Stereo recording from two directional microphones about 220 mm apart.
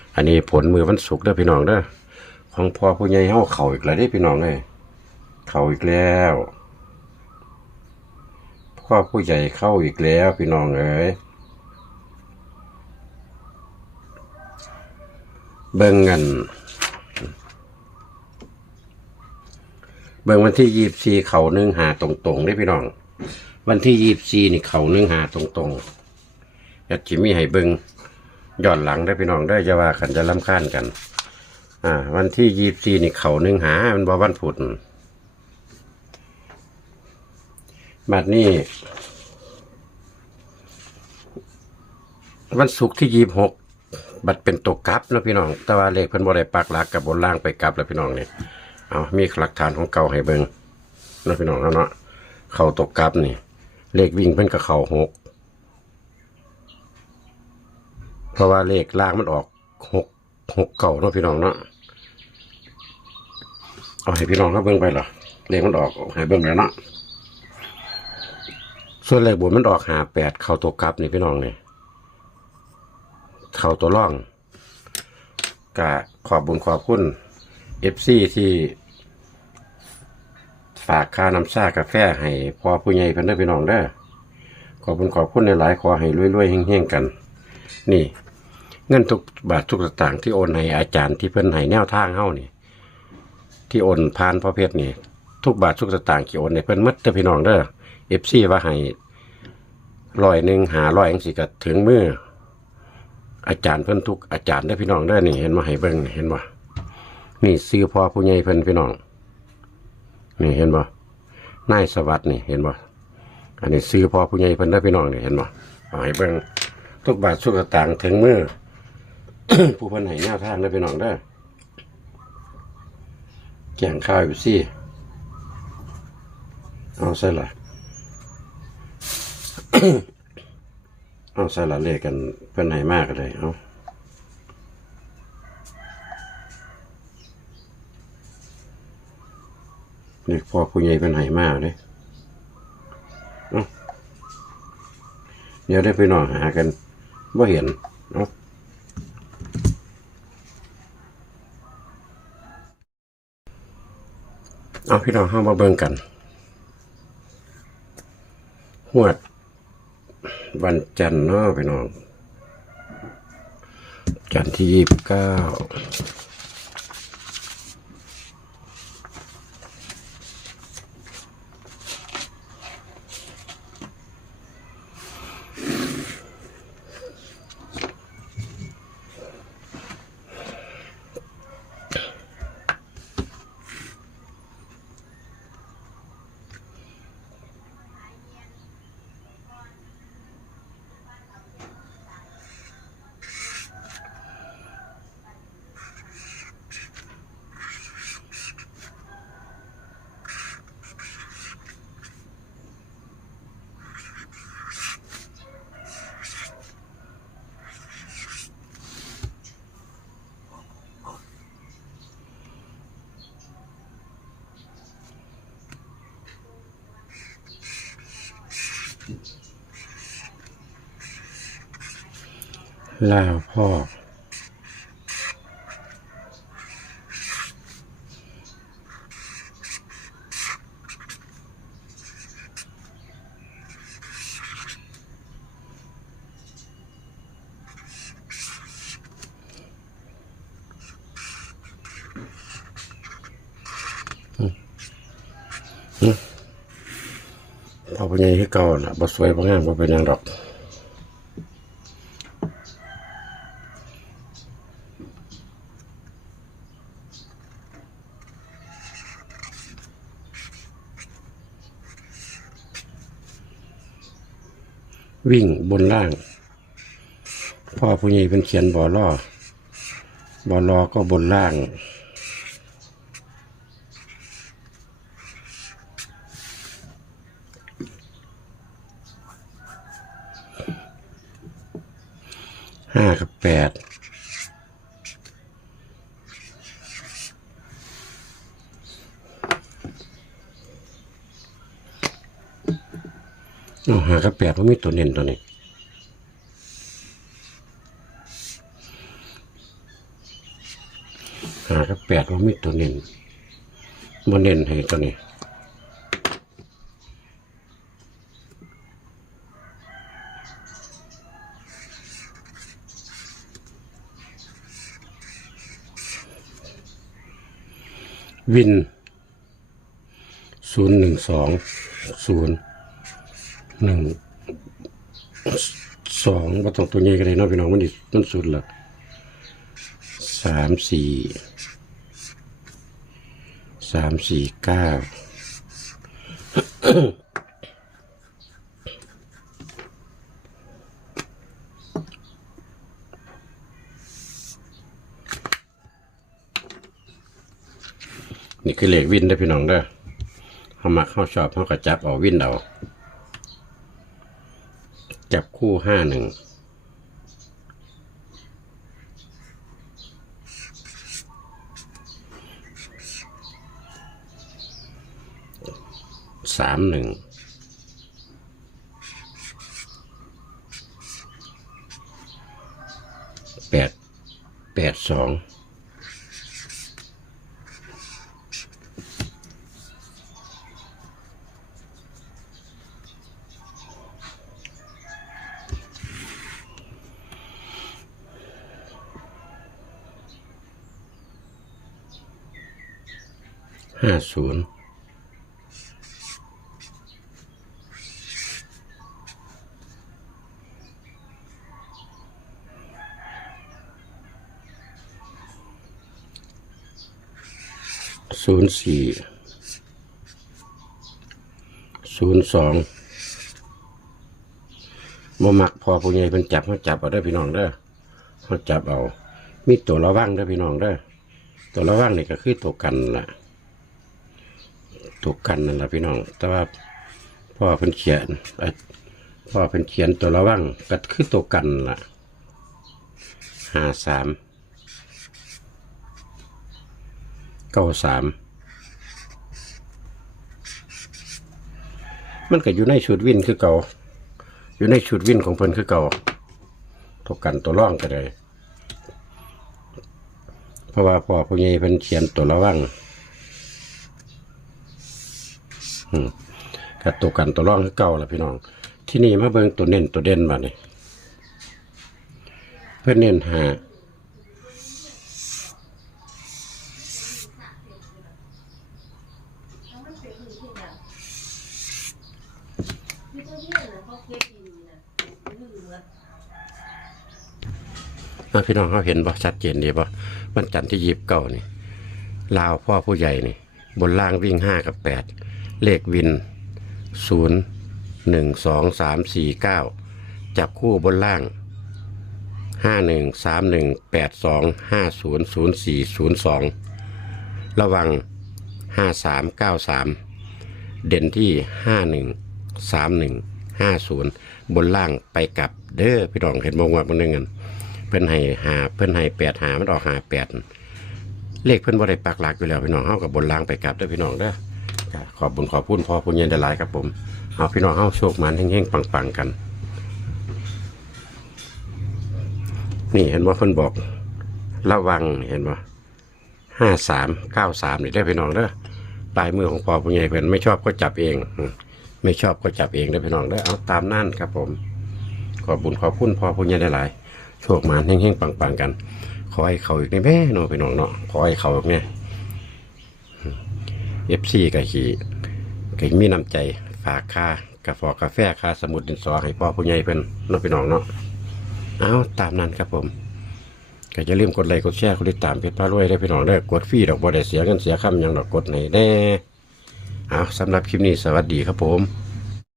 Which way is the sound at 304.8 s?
35° right (ahead or behind).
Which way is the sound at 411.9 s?
35° right (ahead or behind).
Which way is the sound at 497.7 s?
45° left (ahead or behind).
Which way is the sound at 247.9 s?
10° right (ahead or behind).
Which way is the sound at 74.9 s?
Centre (ahead or behind).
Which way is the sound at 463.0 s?
35° right (ahead or behind).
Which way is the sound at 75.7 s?
10° right (ahead or behind).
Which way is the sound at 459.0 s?
30° right (ahead or behind).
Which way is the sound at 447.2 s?
15° right (ahead or behind).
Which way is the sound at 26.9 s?
5° right (ahead or behind).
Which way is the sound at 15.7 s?
10° right (ahead or behind).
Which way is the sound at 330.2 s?
40° right (ahead or behind).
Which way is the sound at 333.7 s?
40° right (ahead or behind).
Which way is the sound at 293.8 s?
40° right (ahead or behind).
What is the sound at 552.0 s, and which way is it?
Speech, 25° left (ahead or behind).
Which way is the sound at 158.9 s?
5° right (ahead or behind).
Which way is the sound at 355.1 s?
35° right (ahead or behind).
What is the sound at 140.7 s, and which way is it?
Speech, 20° right (ahead or behind).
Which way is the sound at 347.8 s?
15° right (ahead or behind).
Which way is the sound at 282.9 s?
40° right (ahead or behind).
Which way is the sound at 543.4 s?
30° left (ahead or behind).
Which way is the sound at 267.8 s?
40° right (ahead or behind).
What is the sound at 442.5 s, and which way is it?
Speech, 30° right (ahead or behind).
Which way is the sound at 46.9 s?
10° left (ahead or behind).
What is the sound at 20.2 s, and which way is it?
Speech, 10° right (ahead or behind).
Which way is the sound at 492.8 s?
40° left (ahead or behind).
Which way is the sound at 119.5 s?
15° right (ahead or behind).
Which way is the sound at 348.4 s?
25° right (ahead or behind).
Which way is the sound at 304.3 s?
35° right (ahead or behind).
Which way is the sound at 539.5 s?
40° left (ahead or behind).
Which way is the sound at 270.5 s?
35° right (ahead or behind).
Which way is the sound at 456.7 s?
25° right (ahead or behind).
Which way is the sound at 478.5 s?
30° left (ahead or behind).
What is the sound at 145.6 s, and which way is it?
Speech, 15° right (ahead or behind).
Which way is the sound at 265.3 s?
40° right (ahead or behind).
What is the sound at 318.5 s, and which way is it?
Speech, 40° right (ahead or behind).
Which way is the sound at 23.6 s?
35° right (ahead or behind).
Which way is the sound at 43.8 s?
5° right (ahead or behind).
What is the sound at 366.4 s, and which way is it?
Speech, 35° right (ahead or behind).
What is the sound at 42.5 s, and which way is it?
Speech, centre (ahead or behind).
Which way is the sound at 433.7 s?
35° right (ahead or behind).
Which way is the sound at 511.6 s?
40° left (ahead or behind).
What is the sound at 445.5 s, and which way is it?
Speech, 5° left (ahead or behind).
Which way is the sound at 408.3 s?
35° right (ahead or behind).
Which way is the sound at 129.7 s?
10° right (ahead or behind).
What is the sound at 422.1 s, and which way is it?
Speech, 35° right (ahead or behind).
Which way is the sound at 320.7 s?
40° right (ahead or behind).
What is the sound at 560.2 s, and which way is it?
Speech, centre (ahead or behind).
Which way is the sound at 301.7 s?
30° right (ahead or behind).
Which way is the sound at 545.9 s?
40° left (ahead or behind).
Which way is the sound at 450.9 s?
35° right (ahead or behind).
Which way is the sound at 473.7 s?
15° right (ahead or behind).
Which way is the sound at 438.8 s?
Centre (ahead or behind).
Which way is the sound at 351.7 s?
30° right (ahead or behind).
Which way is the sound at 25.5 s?
15° right (ahead or behind).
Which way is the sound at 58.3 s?
15° left (ahead or behind).